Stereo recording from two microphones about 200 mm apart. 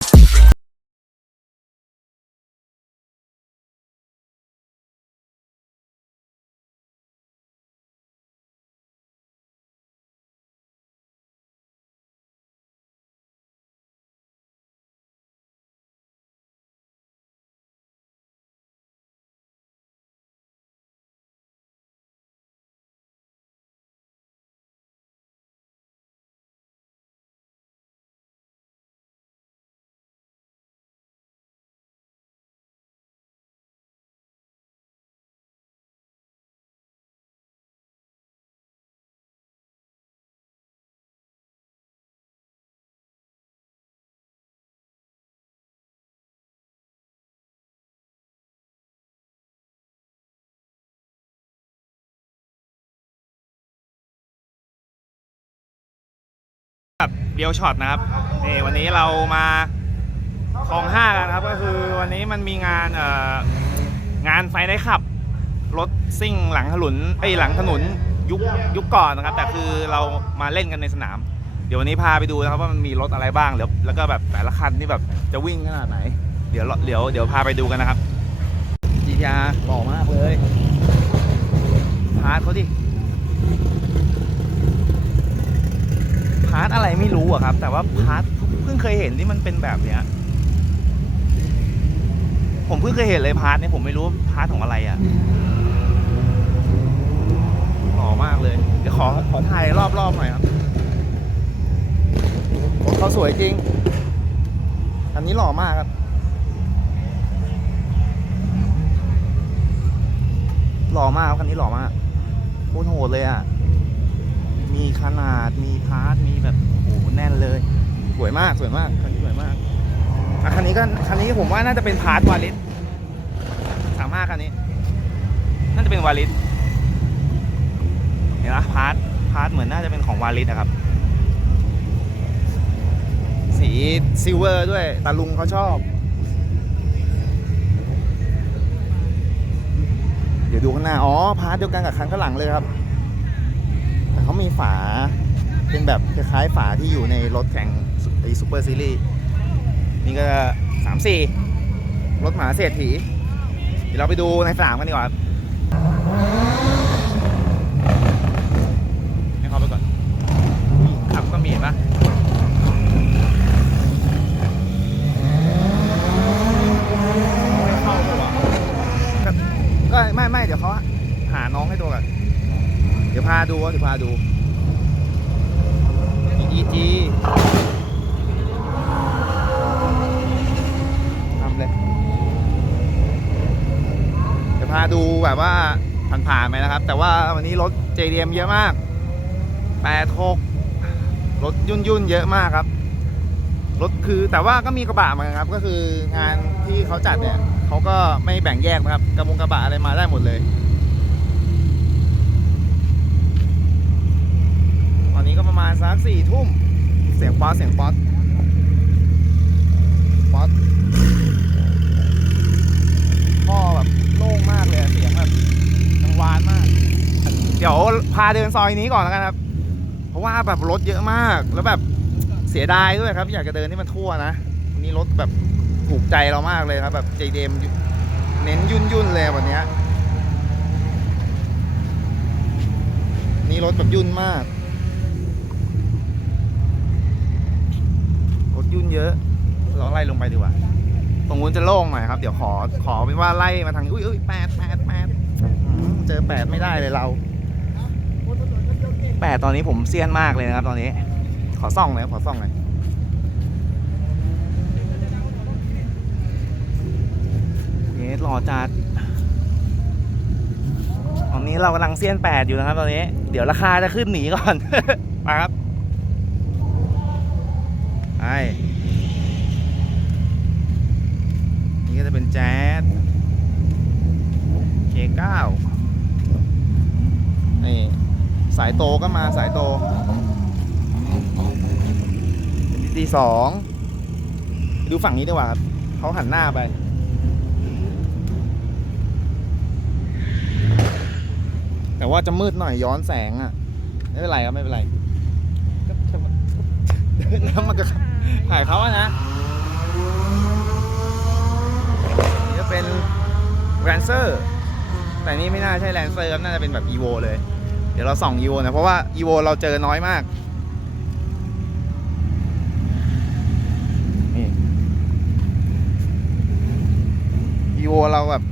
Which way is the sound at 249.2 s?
Centre (ahead or behind).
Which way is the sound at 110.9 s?
15° right (ahead or behind).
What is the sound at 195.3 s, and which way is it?
Speech, 25° right (ahead or behind).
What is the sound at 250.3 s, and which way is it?
Vehicle, centre (ahead or behind).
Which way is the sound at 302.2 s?
5° right (ahead or behind).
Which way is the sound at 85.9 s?
50° right (ahead or behind).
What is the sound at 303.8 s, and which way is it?
Speech, 10° right (ahead or behind).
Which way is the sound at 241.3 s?
Centre (ahead or behind).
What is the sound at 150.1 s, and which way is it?
Speech, 5° left (ahead or behind).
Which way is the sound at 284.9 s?
25° left (ahead or behind).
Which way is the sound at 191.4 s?
Centre (ahead or behind).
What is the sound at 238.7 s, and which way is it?
Speech, 10° right (ahead or behind).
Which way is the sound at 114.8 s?
20° right (ahead or behind).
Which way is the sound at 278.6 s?
20° right (ahead or behind).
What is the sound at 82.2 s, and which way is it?
Speech, 5° left (ahead or behind).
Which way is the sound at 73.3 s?
Centre (ahead or behind).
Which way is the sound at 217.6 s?
5° right (ahead or behind).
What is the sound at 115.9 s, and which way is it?
Speech, 10° right (ahead or behind).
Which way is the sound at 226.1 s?
5° right (ahead or behind).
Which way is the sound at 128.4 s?
5° right (ahead or behind).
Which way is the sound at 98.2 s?
10° right (ahead or behind).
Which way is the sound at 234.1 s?
25° right (ahead or behind).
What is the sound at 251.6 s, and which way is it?
Speech, 15° right (ahead or behind).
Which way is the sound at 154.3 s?
15° left (ahead or behind).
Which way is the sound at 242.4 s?
10° right (ahead or behind).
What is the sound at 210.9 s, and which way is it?
Vehicle, 10° right (ahead or behind).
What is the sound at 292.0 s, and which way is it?
Speech, 35° right (ahead or behind).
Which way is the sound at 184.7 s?
10° right (ahead or behind).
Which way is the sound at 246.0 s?
15° right (ahead or behind).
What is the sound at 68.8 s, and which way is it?
A man's voice, 10° right (ahead or behind).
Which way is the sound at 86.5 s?
5° left (ahead or behind).